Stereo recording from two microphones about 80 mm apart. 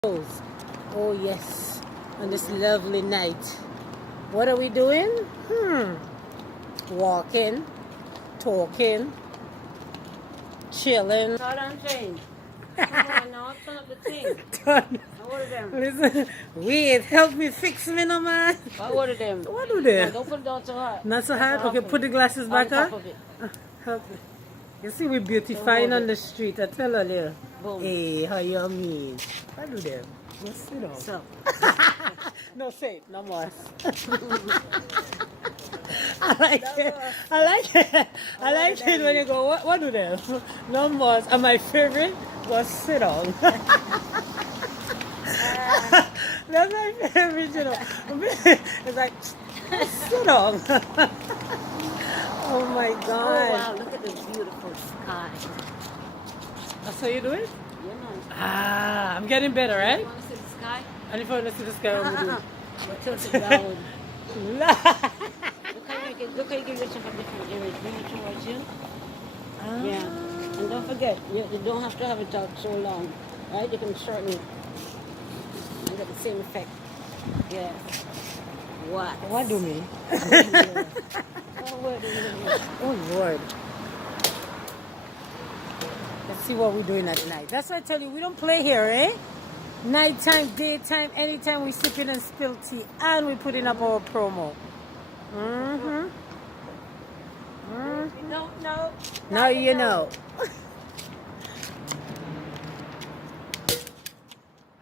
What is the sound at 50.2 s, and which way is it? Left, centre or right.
Speech, left.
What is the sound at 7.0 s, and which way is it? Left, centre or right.
Speech, left.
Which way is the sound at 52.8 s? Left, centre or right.
Left.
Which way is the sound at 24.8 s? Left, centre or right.
Left.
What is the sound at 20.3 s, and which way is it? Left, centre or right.
Speech, centre.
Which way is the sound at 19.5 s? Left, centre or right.
Left.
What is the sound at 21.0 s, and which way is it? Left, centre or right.
Speech, left.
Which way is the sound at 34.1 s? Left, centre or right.
Left.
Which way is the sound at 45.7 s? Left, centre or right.
Left.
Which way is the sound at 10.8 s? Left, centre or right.
Left.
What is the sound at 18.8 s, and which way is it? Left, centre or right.
Speech, centre.